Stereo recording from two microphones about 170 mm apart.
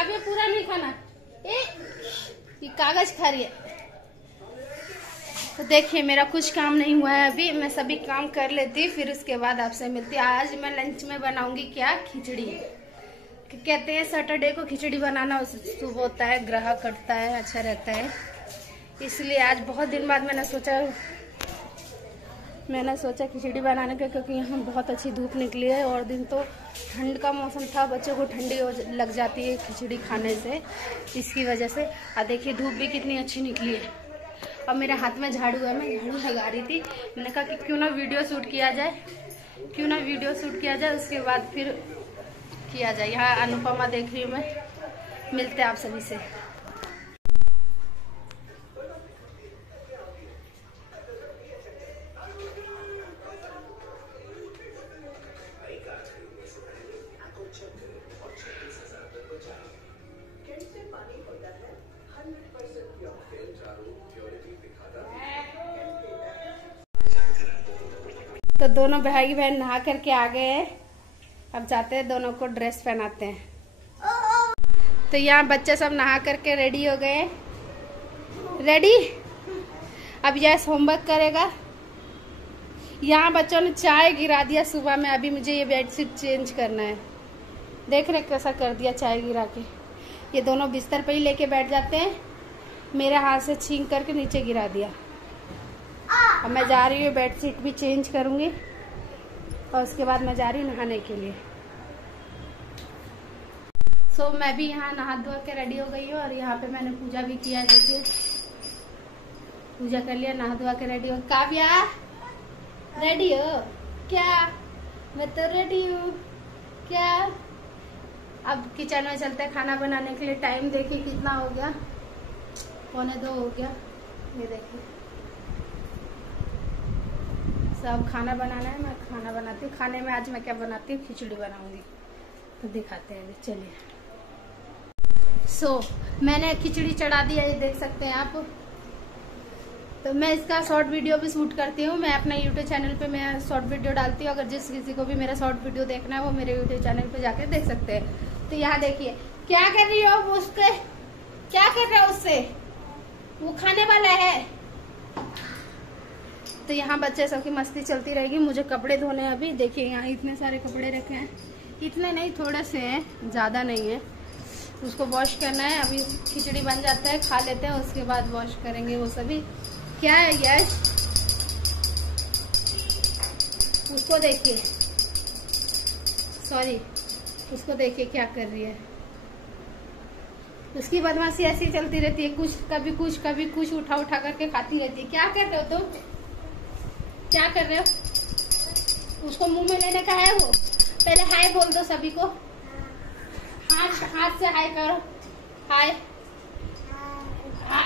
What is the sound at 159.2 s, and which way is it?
A woman's voice, 30° right (ahead or behind).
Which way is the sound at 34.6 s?
10° left (ahead or behind).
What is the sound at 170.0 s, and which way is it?
Speech, 55° right (ahead or behind).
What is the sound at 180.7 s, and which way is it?
A woman's voice, 10° right (ahead or behind).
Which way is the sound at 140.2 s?
5° left (ahead or behind).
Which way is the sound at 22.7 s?
Centre (ahead or behind).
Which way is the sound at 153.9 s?
35° left (ahead or behind).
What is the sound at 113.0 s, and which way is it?
A woman's voice, 35° left (ahead or behind).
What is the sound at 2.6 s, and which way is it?
A woman's voice, 15° left (ahead or behind).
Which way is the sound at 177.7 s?
55° right (ahead or behind).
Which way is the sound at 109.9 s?
10° right (ahead or behind).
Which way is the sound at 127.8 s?
5° right (ahead or behind).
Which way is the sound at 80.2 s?
Centre (ahead or behind).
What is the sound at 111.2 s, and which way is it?
A woman's voice, 25° left (ahead or behind).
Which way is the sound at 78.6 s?
Centre (ahead or behind).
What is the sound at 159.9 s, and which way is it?
A woman's voice, 50° right (ahead or behind).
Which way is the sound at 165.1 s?
Centre (ahead or behind).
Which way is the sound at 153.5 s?
35° left (ahead or behind).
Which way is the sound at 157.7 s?
15° right (ahead or behind).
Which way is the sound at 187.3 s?
40° left (ahead or behind).